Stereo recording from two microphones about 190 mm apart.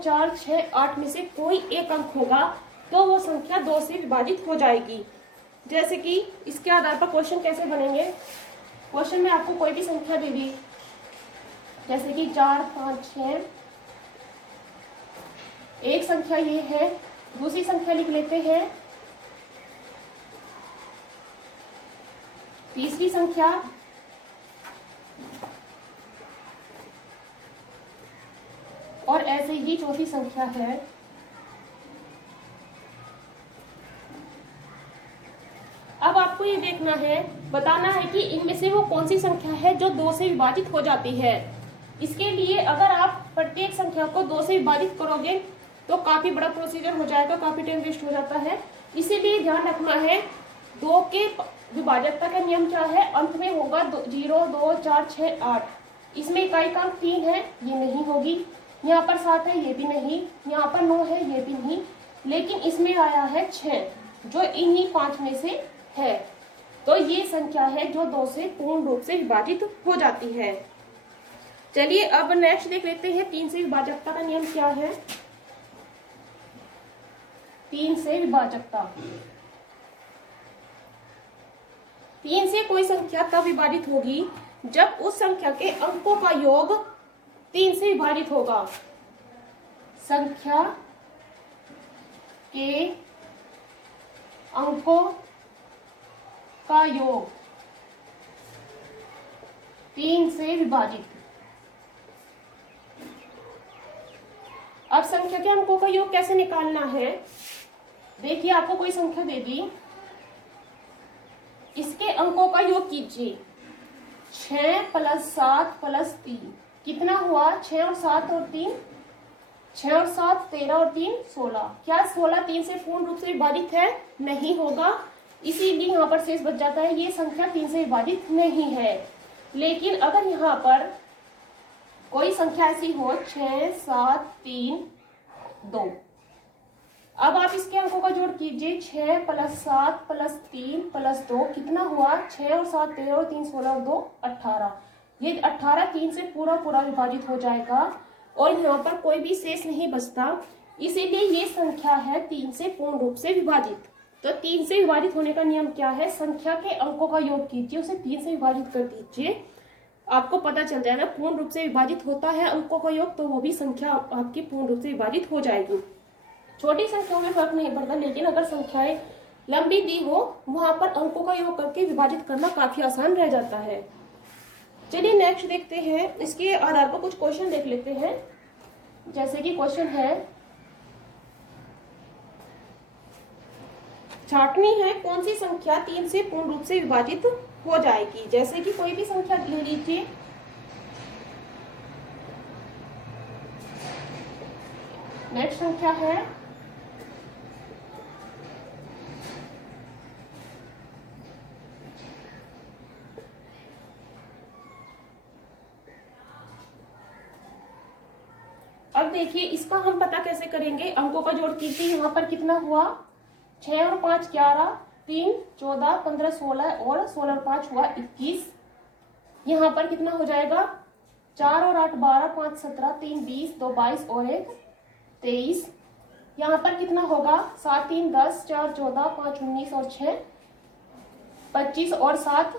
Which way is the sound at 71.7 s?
50° right (ahead or behind).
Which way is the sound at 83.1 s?
40° right (ahead or behind).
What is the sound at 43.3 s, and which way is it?
A woman's voice, 25° right (ahead or behind).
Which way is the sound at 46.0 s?
30° right (ahead or behind).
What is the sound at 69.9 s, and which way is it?
A woman's voice, 45° right (ahead or behind).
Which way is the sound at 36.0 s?
35° right (ahead or behind).